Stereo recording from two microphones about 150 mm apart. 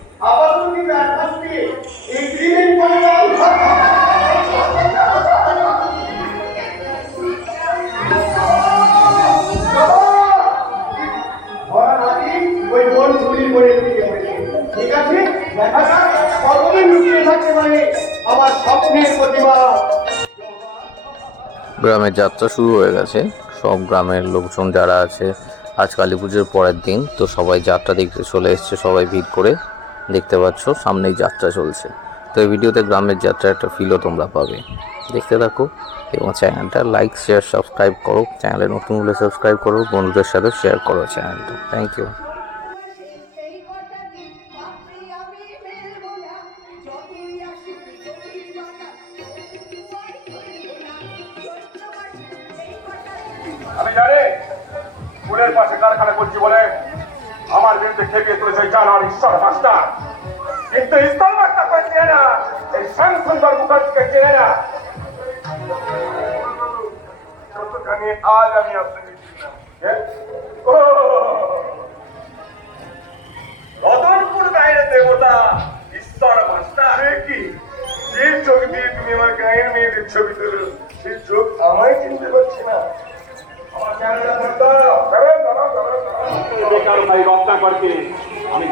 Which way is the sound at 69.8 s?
30° right (ahead or behind).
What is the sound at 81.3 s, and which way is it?
Speech, 75° right (ahead or behind).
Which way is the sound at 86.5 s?
50° right (ahead or behind).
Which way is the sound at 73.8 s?
70° right (ahead or behind).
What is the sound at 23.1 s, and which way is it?
Speech, 30° left (ahead or behind).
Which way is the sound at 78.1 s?
85° right.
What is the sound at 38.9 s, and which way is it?
Speech, 5° right (ahead or behind).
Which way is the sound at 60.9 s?
40° right (ahead or behind).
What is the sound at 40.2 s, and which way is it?
Speech, 25° left (ahead or behind).